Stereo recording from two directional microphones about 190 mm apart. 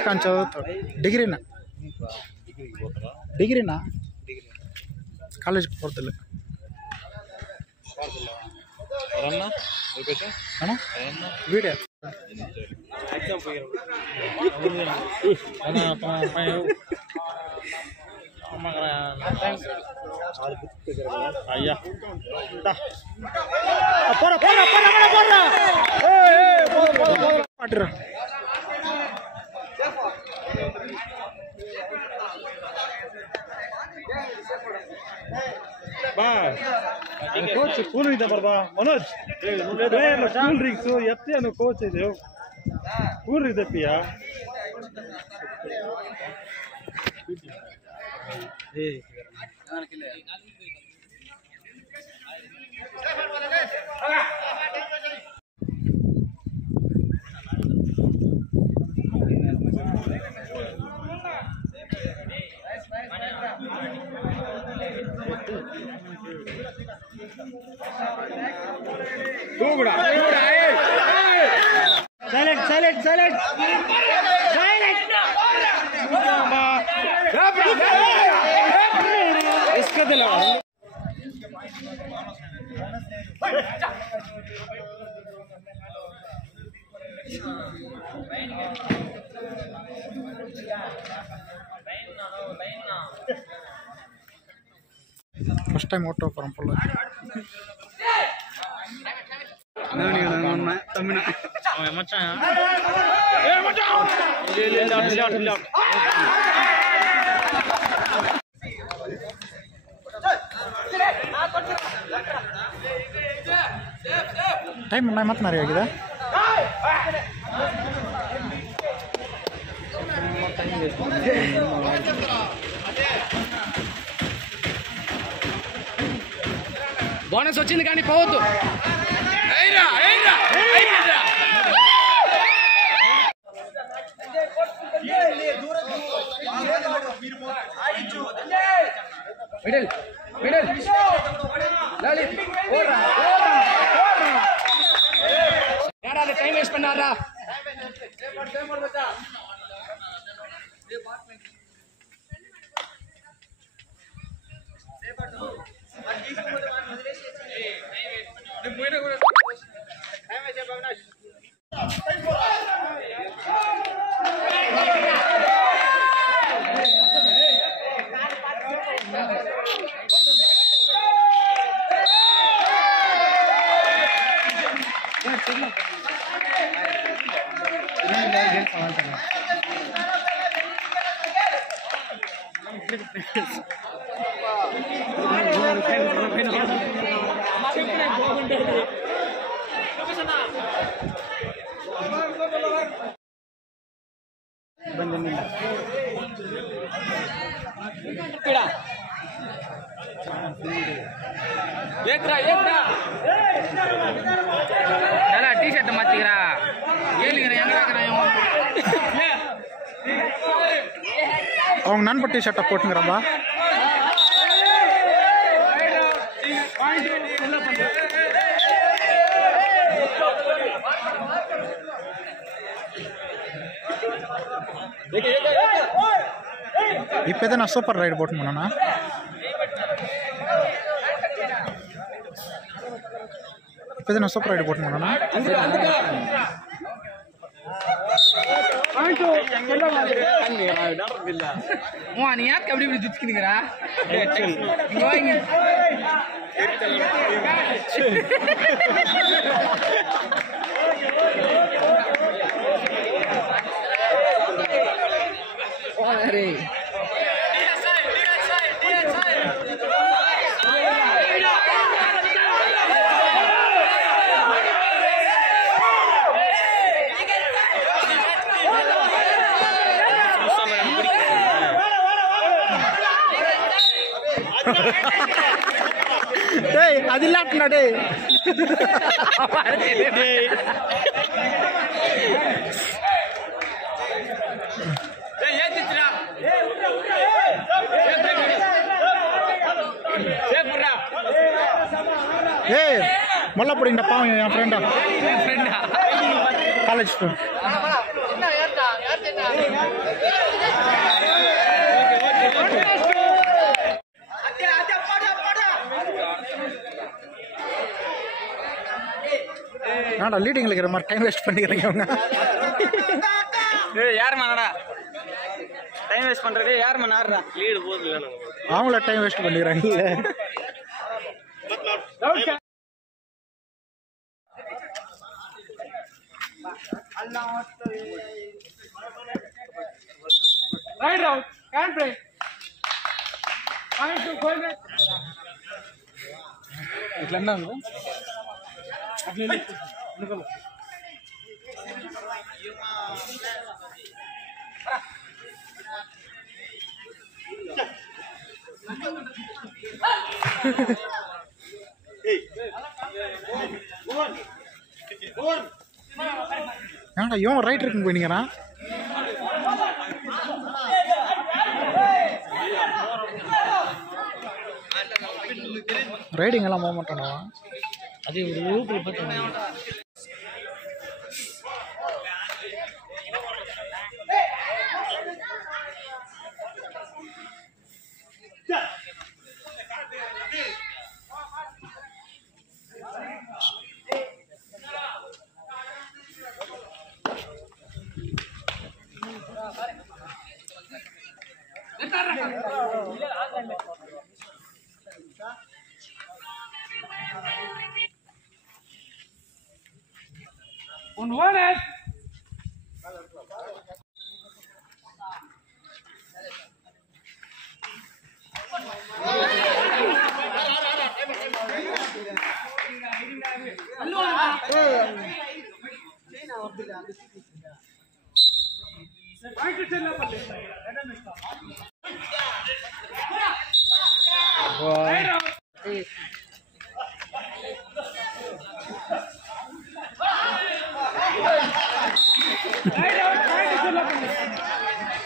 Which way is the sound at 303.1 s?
55° left (ahead or behind).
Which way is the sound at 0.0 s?
20° left (ahead or behind).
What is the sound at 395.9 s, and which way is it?
Music, 5° left (ahead or behind).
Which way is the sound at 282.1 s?
55° left (ahead or behind).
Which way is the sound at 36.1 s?
45° left (ahead or behind).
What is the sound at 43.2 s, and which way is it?
Speech, 50° left (ahead or behind).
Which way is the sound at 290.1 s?
65° left (ahead or behind).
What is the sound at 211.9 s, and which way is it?
Speech, 5° left (ahead or behind).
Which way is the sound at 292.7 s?
20° left (ahead or behind).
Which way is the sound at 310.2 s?
15° left (ahead or behind).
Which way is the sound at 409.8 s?
60° left (ahead or behind).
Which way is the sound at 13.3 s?
55° right (ahead or behind).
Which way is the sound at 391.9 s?
50° left (ahead or behind).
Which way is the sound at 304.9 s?
65° left (ahead or behind).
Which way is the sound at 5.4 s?
15° left (ahead or behind).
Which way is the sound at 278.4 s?
15° left (ahead or behind).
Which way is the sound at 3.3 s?
25° left (ahead or behind).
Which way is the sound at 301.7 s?
60° left (ahead or behind).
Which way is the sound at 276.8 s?
25° left (ahead or behind).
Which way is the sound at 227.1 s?
Centre (ahead or behind).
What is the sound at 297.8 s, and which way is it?
Chatter, 10° right (ahead or behind).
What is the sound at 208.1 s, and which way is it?
Chatter, 55° left (ahead or behind).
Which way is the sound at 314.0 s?
5° left (ahead or behind).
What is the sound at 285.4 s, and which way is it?
Chatter, 70° left (ahead or behind).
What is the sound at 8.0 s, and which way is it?
A man's voice, 50° left (ahead or behind).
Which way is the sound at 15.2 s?
35° right (ahead or behind).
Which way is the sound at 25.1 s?
40° right (ahead or behind).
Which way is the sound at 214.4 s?
60° left (ahead or behind).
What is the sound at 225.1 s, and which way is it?
Chatter, 55° right (ahead or behind).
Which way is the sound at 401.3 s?
40° left (ahead or behind).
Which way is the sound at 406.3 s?
35° left (ahead or behind).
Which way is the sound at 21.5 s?
35° right (ahead or behind).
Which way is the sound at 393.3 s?
25° left (ahead or behind).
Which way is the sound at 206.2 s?
10° right (ahead or behind).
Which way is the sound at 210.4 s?
60° left (ahead or behind).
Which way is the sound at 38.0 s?
55° left (ahead or behind).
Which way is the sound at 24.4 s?
60° right (ahead or behind).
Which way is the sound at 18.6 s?
40° right (ahead or behind).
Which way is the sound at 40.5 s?
50° left (ahead or behind).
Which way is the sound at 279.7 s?
55° left (ahead or behind).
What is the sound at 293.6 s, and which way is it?
A man's voice, 25° left (ahead or behind).